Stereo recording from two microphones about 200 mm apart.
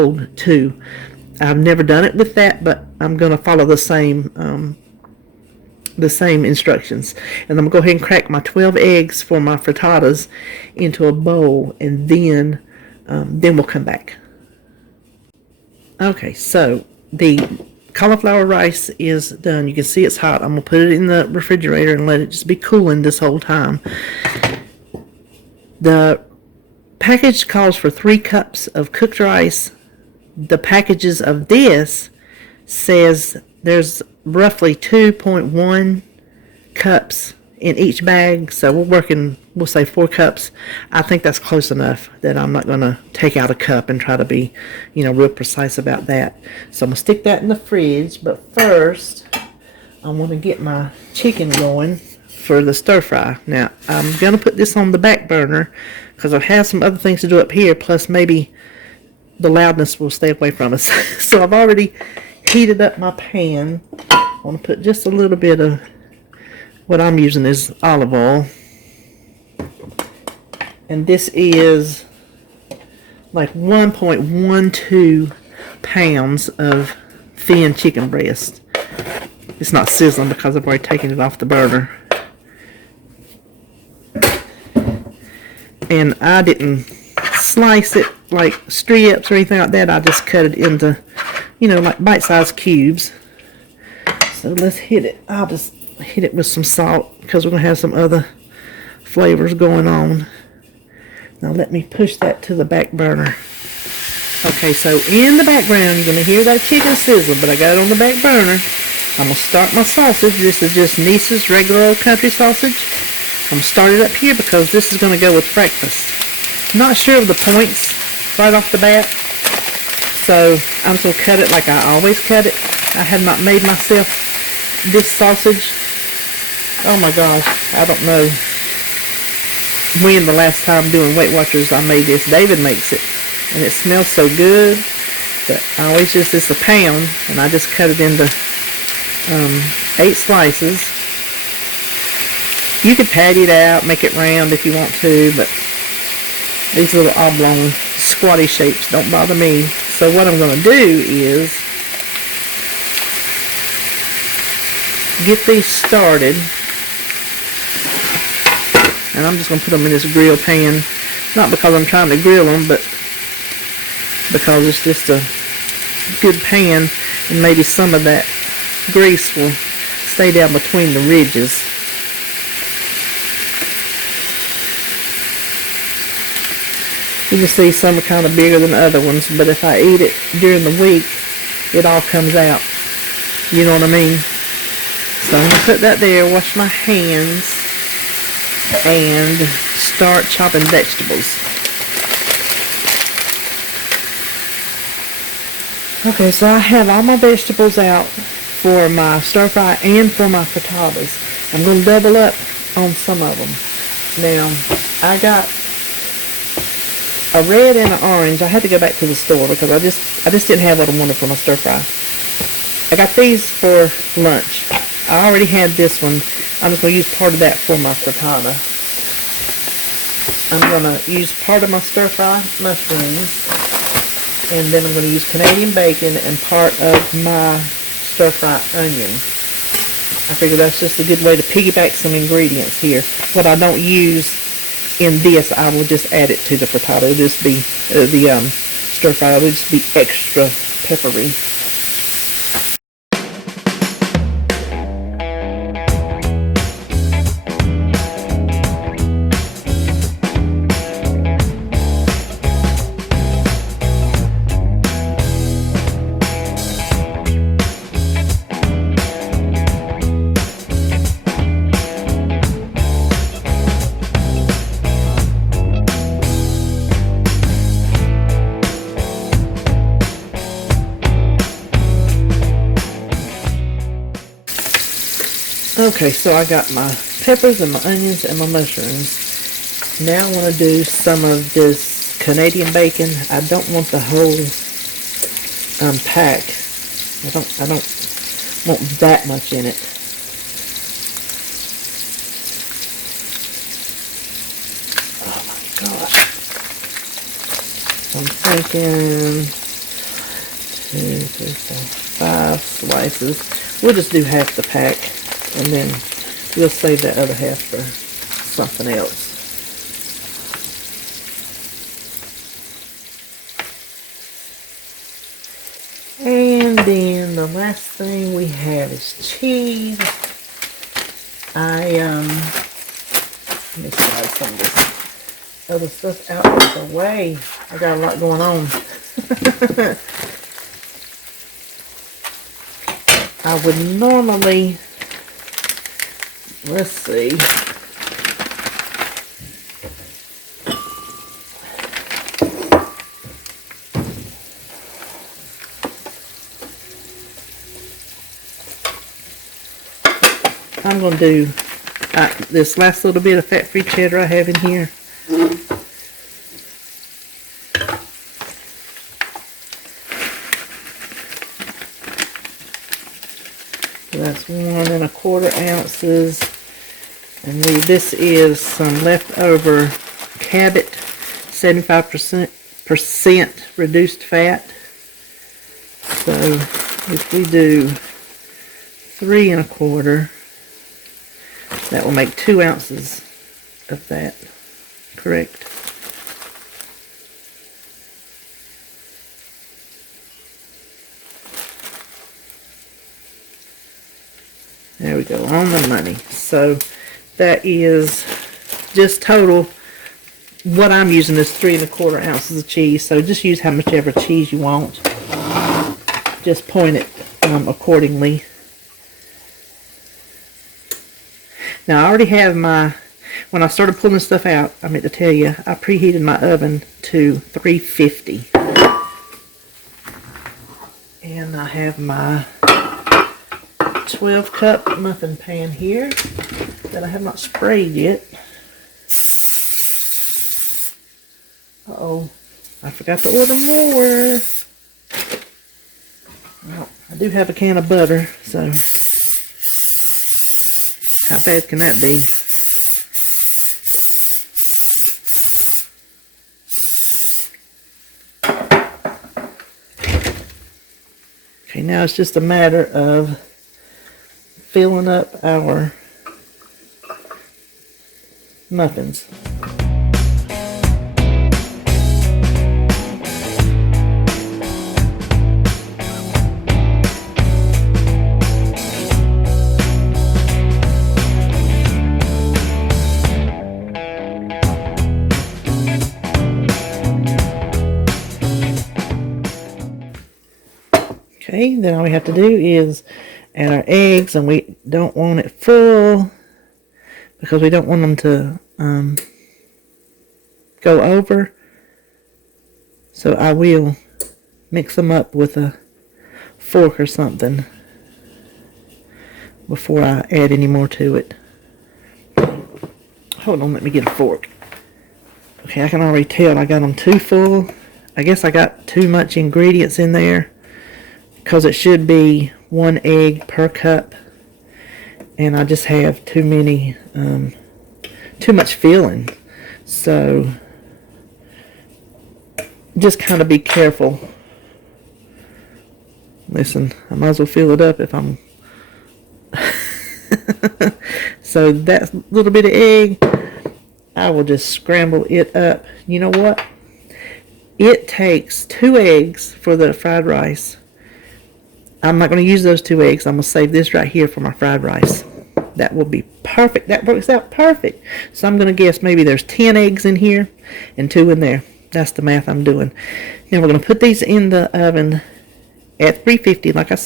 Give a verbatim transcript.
gold too. I've never done it with that, but I'm going to follow the same um, the same instructions. And I'm going to go ahead and crack my twelve eggs for my frittatas into a bowl, and then um, then we'll come back. Okay, so the cauliflower rice is done. You can see it's hot. I'm going to put it in the refrigerator and let it just be cooling this whole time. The package calls for three cups of cooked rice. The packages of this says there's roughly two point one cups in each bag, so we're working, we'll say four cups. I think that's close enough that I'm not going to take out a cup and try to be, you know, real precise about that. So I'm going to stick that in the fridge, but first I want to get my chicken going for the stir fry. Now I'm going to put this on the back burner because I've had some other things to do up here, plus maybe the loudness will stay away from us. So I've already heated up my pan. I want to put just a little bit of what I'm using is olive oil, and this is like one point one two pounds of thin chicken breast. It's not sizzling because I've already taken it off the burner. And I didn't slice it like strips or anything like that. I just cut it into, you know, like bite-sized cubes. So let's hit it. I'll just hit it with some salt because we're going to have some other flavors going on. Now let me push that to the back burner. Okay, so in the background you're going to hear that chicken sizzle, but I got it on the back burner. I'm going to start my sausage. This is just Niece's regular old country sausage. I'm going to start it up here because this is going to go with breakfast. Not sure of the points right off the bat, so I'm just going to cut it like I always cut it. I have not made myself this sausage. Oh my gosh, I don't know when the last time doing Weight Watchers I made this. David makes it, and it smells so good. But I always just, it's a pound, and I just cut it into um, eight slices. You could patty it out, make it round if you want to, but these little oblong squatty shapes don't bother me. So what I'm going to do is get these started, and I'm just going to put them in this grill pan, not because I'm trying to grill them, but because it's just a good pan, and maybe some of that grease will stay down between the ridges. You can see some are kind of bigger than other ones, but if I eat it during the week, it all comes out. You know what I mean? So I'm going to put that there, wash my hands, and start chopping vegetables. Okay, so I have all my vegetables out for my stir fry and for my frittatas. I'm going to double up on some of them. Now, I got a red and an orange. I had to go back to the store because I just I just didn't have what I wanted for my stir fry. I got these for lunch. I already had this one. I'm just going to use part of that for my frittata. I'm going to use part of my stir fry mushrooms, and then I'm going to use Canadian bacon and part of my stir fry onion. I figure that's just a good way to piggyback some ingredients here. What I don't use in this, I will just add it to the frittata. It'll just be uh, the um, stir fry. It'll just be extra peppery. Okay, so I got my peppers and my onions and my mushrooms. Now I want to do some of this Canadian bacon. I don't want the whole um, pack. I don't. I don't want that much in it. Oh my gosh. I'm thinking two, three, four, five slices. We'll just do half the pack, and then we'll save that other half for something else. And then the last thing we have is cheese. I, um, let me slide some of this other stuff out of the way. I got a lot going on. I would normally, let's see, I'm going to do uh, this last little bit of fat-free cheddar I have in here. That's one and a quarter ounces, and this is some leftover Cabot seventy-five percent reduced fat. So if we do three and a quarter, that will make two ounces of that, correct? There we go, on the money. So that is just total. What I'm using is three and a quarter ounces of cheese. So just use how much ever cheese you want. Just point it um, accordingly. Now I already have my, when I started pulling stuff out, I meant to tell you, I preheated my oven to three fifty. And I have my twelve cup muffin pan here that I have not sprayed yet. Uh oh, I forgot to order more. Well, I do have a can of butter, so how bad can that be? Okay, now it's just a matter of filling up our muffins. Okay, then all we have to do is add our eggs, and we don't want it full because we don't want them to um, go over. So I will mix them up with a fork or something before I add any more to it. Hold on, let me get a fork. Okay, I can already tell I got them too full. I guess I got too much ingredients in there, because it should be one egg per cup, and I just have too many, um, too much filling. So just kind of be careful. Listen, I might as well fill it up if I'm so that little bit of egg, I will just scramble it up. You know what? It takes two eggs for the fried rice. I'm not going to use those two eggs. I'm going to save this right here for my fried rice. That will be perfect. That works out perfect. So I'm going to guess maybe there's ten eggs in here and two in there. That's the math I'm doing. Now we're going to put these in the oven at three fifty, like I said.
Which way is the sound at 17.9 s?
55° right (ahead or behind).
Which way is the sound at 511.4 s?
55° right (ahead or behind).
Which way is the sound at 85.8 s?
60° right (ahead or behind).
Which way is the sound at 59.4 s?
70° right (ahead or behind).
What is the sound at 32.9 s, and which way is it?
A woman's voice, 60° right (ahead or behind).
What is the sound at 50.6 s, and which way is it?
Speech, 55° right (ahead or behind).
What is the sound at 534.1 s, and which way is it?
Speech, 60° right (ahead or behind).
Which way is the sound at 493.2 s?
55° right (ahead or behind).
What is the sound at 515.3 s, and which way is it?
Speech, 60° right (ahead or behind).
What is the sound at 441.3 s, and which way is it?
Speech, 60° right (ahead or behind).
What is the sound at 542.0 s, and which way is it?
Speech, 60° right (ahead or behind).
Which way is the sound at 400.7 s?
70° right (ahead or behind).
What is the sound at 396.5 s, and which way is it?
Speech, 65° right (ahead or behind).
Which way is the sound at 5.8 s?
60° right (ahead or behind).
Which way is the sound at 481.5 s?
60° right (ahead or behind).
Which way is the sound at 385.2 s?
55° right (ahead or behind).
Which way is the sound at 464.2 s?
Centre (ahead or behind).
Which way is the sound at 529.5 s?
60° right (ahead or behind).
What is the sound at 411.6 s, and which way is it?
Speech, 60° right (ahead or behind).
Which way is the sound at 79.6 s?
65° right (ahead or behind).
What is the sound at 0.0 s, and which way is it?
Speech, 60° right (ahead or behind).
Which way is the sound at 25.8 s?
60° right (ahead or behind).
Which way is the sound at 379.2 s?
55° right (ahead or behind).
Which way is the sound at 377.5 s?
55° right (ahead or behind).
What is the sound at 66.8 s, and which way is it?
Speech, 65° right (ahead or behind).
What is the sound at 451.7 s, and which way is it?
Speech, 50° right (ahead or behind).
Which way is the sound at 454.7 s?
60° right (ahead or behind).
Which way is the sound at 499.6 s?
60° right (ahead or behind).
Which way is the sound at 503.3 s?
60° right (ahead or behind).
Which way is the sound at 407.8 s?
55° right (ahead or behind).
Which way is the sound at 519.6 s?
55° right (ahead or behind).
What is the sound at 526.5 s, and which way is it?
Speech, 55° right (ahead or behind).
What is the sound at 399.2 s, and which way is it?
Speech, 65° right (ahead or behind).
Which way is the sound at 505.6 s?
50° right (ahead or behind).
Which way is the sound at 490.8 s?
55° right (ahead or behind).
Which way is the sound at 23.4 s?
55° right (ahead or behind).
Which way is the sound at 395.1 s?
55° right (ahead or behind).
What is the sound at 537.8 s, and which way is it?
Speech, 60° right (ahead or behind).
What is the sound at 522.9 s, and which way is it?
Speech, 60° right (ahead or behind).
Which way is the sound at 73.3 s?
65° right (ahead or behind).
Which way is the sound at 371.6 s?
60° right (ahead or behind).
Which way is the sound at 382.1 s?
60° right (ahead or behind).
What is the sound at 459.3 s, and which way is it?
Music, centre (ahead or behind).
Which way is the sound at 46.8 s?
60° right (ahead or behind).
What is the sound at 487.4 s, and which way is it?
Speech, 55° right (ahead or behind).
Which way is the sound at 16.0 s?
60° right (ahead or behind).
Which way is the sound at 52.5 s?
65° right (ahead or behind).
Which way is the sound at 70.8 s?
60° right (ahead or behind).